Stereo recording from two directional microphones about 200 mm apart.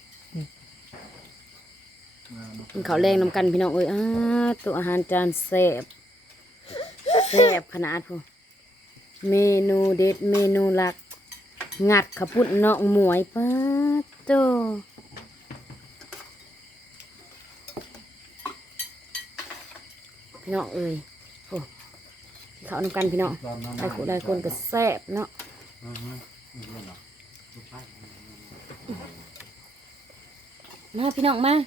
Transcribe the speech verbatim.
เขาแรงนำกันพี่น้องเอ้ยอ้าตัวอาหารจานแซ่บแซ่บขนาดพอเมนูเด็ดเมนูหลักงัดข้าวปุ้นน้องหมวยป้าโตพี่น้องเอ้ยโอ้เขานำกันพี่น้องได้ขู่ได้คนก็แซ่บเนาะมาพี่น้องมา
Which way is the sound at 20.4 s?
5° right (ahead or behind).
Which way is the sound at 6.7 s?
30° left (ahead or behind).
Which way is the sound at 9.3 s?
15° left (ahead or behind).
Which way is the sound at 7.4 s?
10° left (ahead or behind).